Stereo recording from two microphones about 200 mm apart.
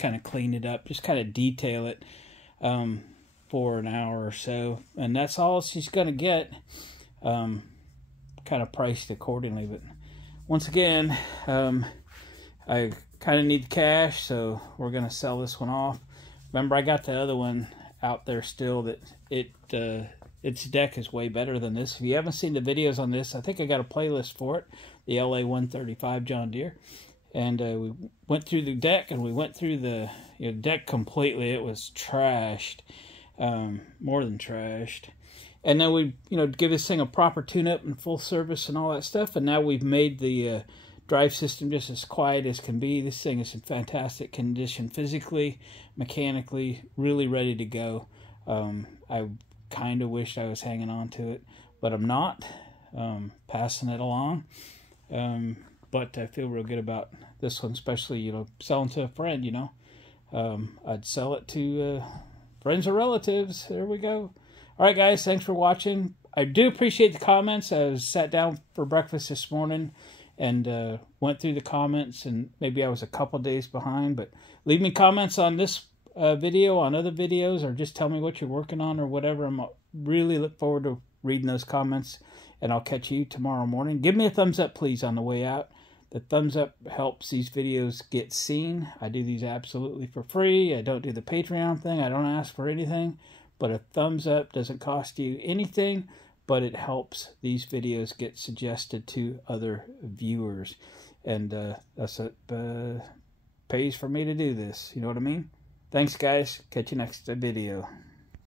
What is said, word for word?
kind of clean it up, just kind of detail it um, for an hour or so. And that's all she's going to get, um, kind of priced accordingly. But once again, um, I kind of need the cash, so we're going to sell this one off. Remember, I got the other one out there still that it uh, its deck is way better than this. If you haven't seen the videos on this, I think I got a playlist for it, the L A one thirty-five John Deere. And uh, we went through the deck, and we went through the you know, deck completely. It was trashed, um, more than trashed. And then we, you know, give this thing a proper tune-up and full service and all that stuff. And now we've made the uh, drive system just as quiet as can be. This thing is in fantastic condition, physically, mechanically, really ready to go. Um, I kind of wished I was hanging on to it, but I'm not. Um, passing it along. Um, but I feel real good about this one, especially, you know, selling to a friend, you know. Um, I'd sell it to uh, friends or relatives. There we go. All right, guys, thanks for watching. I do appreciate the comments. I was sat down for breakfast this morning and uh, went through the comments, and maybe I was a couple days behind, but leave me comments on this uh, video, on other videos, or just tell me what you're working on or whatever. I'm really look forward to reading those comments, and I'll catch you tomorrow morning. Give me a thumbs up, please, on the way out. The thumbs up helps these videos get seen. I do these absolutely for free. I don't do the Patreon thing. I don't ask for anything, but a thumbs up doesn't cost you anything, but it helps these videos get suggested to other viewers. And uh, that's what uh, pays for me to do this. You know what I mean? Thanks, guys. Catch you next video.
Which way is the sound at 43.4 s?
25° left (ahead or behind).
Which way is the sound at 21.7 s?
25° left (ahead or behind).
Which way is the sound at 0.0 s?
35° left (ahead or behind).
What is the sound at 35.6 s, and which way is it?
Speech, 20° left (ahead or behind).